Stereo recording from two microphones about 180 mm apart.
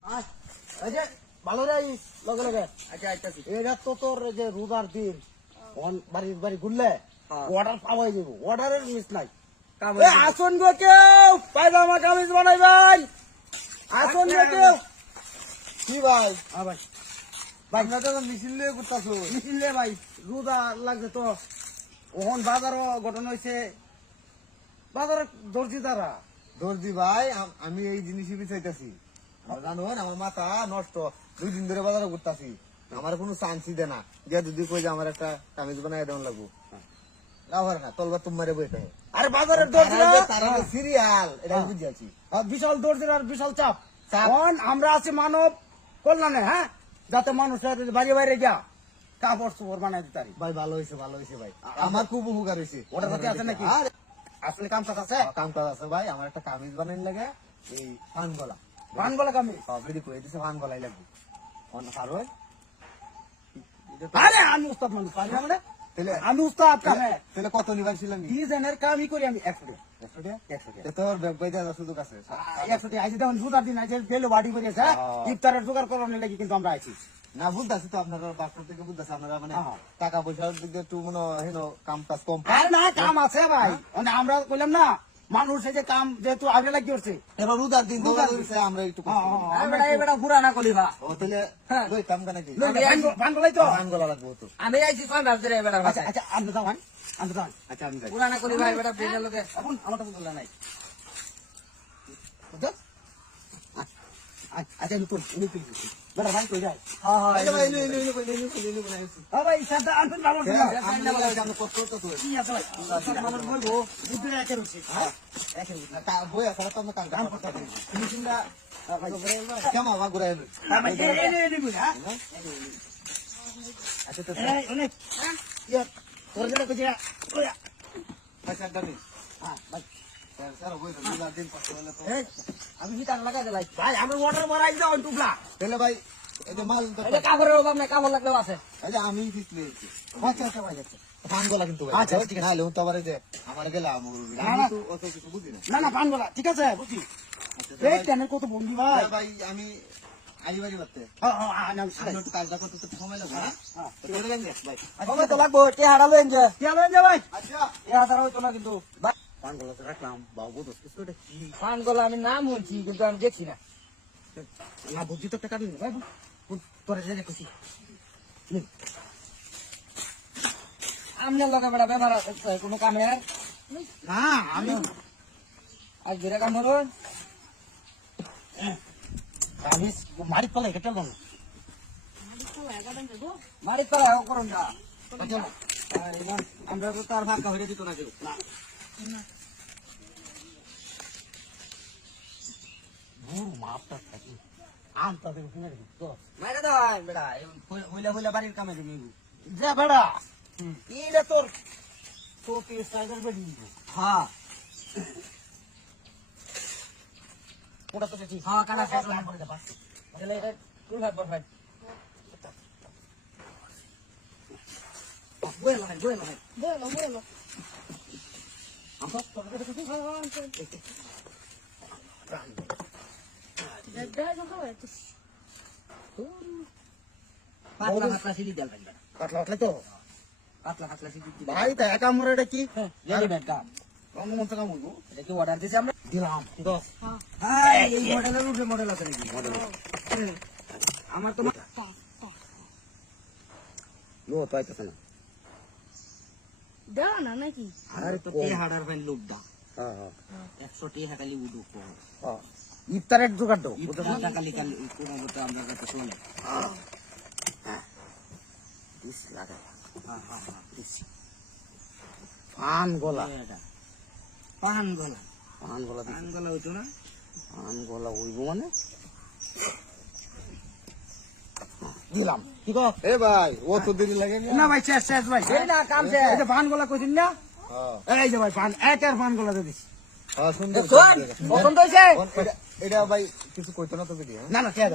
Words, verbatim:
ভালো রে লগে লগে আচ্ছা আচ্ছা এটা তো তোর যে রোজার দিন বাড়ি বাড়ি ঘুরলে অর্ডার পাওয়াই যাবো অর্ডারের মিস নাই আসুন গো কেউ পায়জামা কামিজ বানাইবেন আসুন গো কেউ কি ভাই হ্যাঁ ভাই ভাই না তো মিছিল লিয়ে করতেছো মিছিল লিয়ে ভাই রোজা লাগছে তো ওখান বাজারও ঘটনা হয়েছে বাজারে দর্জি তারা দর্জি ভাই আমি এই জিনিসই বিচাইতেছি জানো আমার মাথা নষ্ট দুই দিন ধরে বাজারে ঘুরতেছি আমার কোনো চান্সই দে না যে যদি কই যে আমার একটা কামিজ বানাই দেওয়া লাগবো না পারে না তলবার তোমারে বইতে আরে বাজারের দর্জিরা তারা সিরিয়াল এটা বুঝিয়াছি বিশাল দর্জির আর বিশাল চাপ এখন আমরা আছি মানব কল্যাণে হ্যাঁ যাতে মানুষের বাইরে বাইরে গিয়া কাপড় চোপড় বানাই দিতে পারি ভাই ভালো হয়েছে ভালো হয়েছে ভাই আমার খুব উপকার হয়েছে ওটা সাথে আছে নাকি আসলে কাম কাজ আছে কাম কাজ আছে ভাই আমার একটা কামিজ বানাই লাগে এই পান গলা পান গলা কামিজ অলরেডি কই দিছে পান গলাই লাগবে অন কারণ আরে আমি উস্তাদ মানুষ পারি না তাহলে আমি উস্তাদ কামে তাহলে কত নিবার ছিলাম ডিজাইনের কামই করি আমি একশো টাকা একশো টাকা একশো টাকা তোর ব্যবসায়ীটা সুযোগ আছে একশো টাকা আইছে দেখুন সুতার দিন আইছে তেল বাড়ি করেছে ইফতারের জোগাড় করার লাগি কিন্তু আমরা আইছি না বুঝতেছি তো আপনারা বাস্তব থেকে বুঝতেছি আপনারা মানে টাকা পয়সার দিক দিয়ে একটু মনে হেন কাম কাজ কম আর না কাম আছে ভাই মানে আমরা কইলাম না মানুষ এই যে কাম যেহেতু আগে লাগি করছে এবার রোজার দিন আমরা একটু আমরা এবারে ঘুরা না কলিবা ও তাহলে লই কাম কেন কি ভাঙ্গলাই তো ভাঙ্গলা লাগবে তো আমি আইছি কোন রাজরে এবারে আচ্ছা আচ্ছা আমরা যাও আমরা যাও আচ্ছা আমি যাই ঘুরা না কলিবা এবারে বেজাল লগে এখন আমারটা তো বললা নাই বুঝছো আচ্ছা নুন নুন বড় ভাই কই যায় হ্যাঁ হ্যাঁ এই ভাই নুন নুন কই নুন কই নুন বানাইছি হ্যাঁ ভাই সাদা আনতে ভালো না আমরা বলা আমরা কত কত তো কি আছে ভাই আমার বলবো দুধরে একে রুচি হ্যাঁ একে রুচি তা বই আছে তো আমরা কাম করতে পারি ফিনিশিংটা ভাই কেমন আবার ঘুরাই হ্যাঁ ভাই এই এই এই বুঝা আচ্ছা তো এই অনেক হ্যাঁ ইয়া তোর গেলে কই যা ওয়া ভাই সাদা নি হ্যাঁ ভাই স্যার ওই দুই দিন পাঁচ হলো তো এই আমি কি তার লাগাই দে ভাই ভাই আমরা ওয়াটার মারাই দাও টুকলা তাহলে ভাই এই যে মাল এটা কাপড়ের অভাব নাই কাপড় লাগলেও আছে এই যে আমি ফিসলে আচ্ছা আচ্ছা ভাই আচ্ছা পান গলা কিন্তু ভাই আচ্ছা ঠিক আছে নালে তো আবার এই যে আমার গেলা আমগুলো আমি তো অত কিছু বুঝি না না না পান গলা ঠিক আছে বুঝি এই টেনের কত বন্ধু ভাই ভাই আমি আইবারি বাতে হ্যাঁ হ্যাঁ আমি একটু কাজটা করতে তো সময় লাগবে হ্যাঁ হ্যাঁ করে দেন ভাই সময় তো লাগবে কে হারালেন যে কে হারালেন যে ভাই আচ্ছা এ হাজার হইতো না কিন্তু পান গলা তো রাখলাম বাবু তো কিছু কি পান গলা আমি নাম বলছি কিন্তু আমি দেখছি না না বুঝি তো টাকা দিন ভাই তোরে যে দেখছি আমনে লগা বড় ব্যবহার কোনো কামে না আমি আজ ঘরে কাম করব আমি মারি পলে কেটে গো মারি পলে করুন না আরে আমরা তো তার ভাগ হইরে দিত না দেব না মাপটা থাকি আমটা দেব কিনা তো মাইরা দাও বেটা হইলা হইলা বাড়ির কামে দিবি যা বেটা এইটা তোর তো তিরিশ টাকার বেডি হ্যাঁ ওটা তো ঠিক হ্যাঁ কানা শেষ না করে দাও তাহলে এটা ফুল ভাই ভাই bueno bueno bueno bueno bueno আমা তো এটা তো হ্যাঁ হ্যাঁ দাদা যখন হচ্ছে পাতলা পাতলা সিডি দেল ভাই পাতলা পাতলা তো পাতলা পাতলা সিডি ভাই তা একা মোর এটা কি জানি বেটা কম মন তো কাম হইবো এটা কি অর্ডার দিছি আমরা দিলাম দশ হ্যাঁ এই মডেলের উপরে মডেল আছে নাকি মডেল আমার তো নো পাইতেছ না দাও না নাকি আরে তো তে হাড়ার ভাই লোক দা হ্যাঁ হ্যাঁ একশো টাকা খালি উডু কো হ্যাঁ ইফতারের জোগাড় দাও ওটা টাকা খালি খালি কোন মত আমরা কাছে চলে হ্যাঁ দিস লাগা হ্যাঁ হ্যাঁ হ্যাঁ দিস পান গলা পান গলা পান গলা পান গলা হইতো না পান গলা হইবো মানে দিলাম কি গো এ ভাই ও তো দেরি লাগে না ভাই শেষ শেষ ভাই এই না কাম শেষ এই যে পান গলা কইছিন না হ্যাঁ এই যে ভাই পান একের পান গলা দে দিস হ্যাঁ সুন্দর পছন্দ হইছে এটা ভাই কিছু কইতো না তো দিদি না না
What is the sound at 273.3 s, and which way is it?
A man's voice, 35° right (ahead or behind).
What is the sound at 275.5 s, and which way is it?
Speech, 15° right (ahead or behind).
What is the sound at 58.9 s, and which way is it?
A man's voice, 15° right (ahead or behind).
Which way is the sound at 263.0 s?
Centre (ahead or behind).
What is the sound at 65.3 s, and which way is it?
A man's voice, 15° right (ahead or behind).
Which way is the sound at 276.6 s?
10° right (ahead or behind).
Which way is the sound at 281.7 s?
Centre (ahead or behind).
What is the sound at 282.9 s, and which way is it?
Speech, 10° right (ahead or behind).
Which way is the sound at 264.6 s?
40° right (ahead or behind).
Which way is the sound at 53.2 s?
10° right (ahead or behind).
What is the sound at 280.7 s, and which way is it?
Speech, 25° right (ahead or behind).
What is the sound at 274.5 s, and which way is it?
Speech, centre (ahead or behind).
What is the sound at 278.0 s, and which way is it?
Speech, centre (ahead or behind).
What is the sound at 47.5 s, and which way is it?
A man's voice, 15° right (ahead or behind).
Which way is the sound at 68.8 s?
15° right (ahead or behind).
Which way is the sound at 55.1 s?
25° right (ahead or behind).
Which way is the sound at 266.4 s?
50° right (ahead or behind).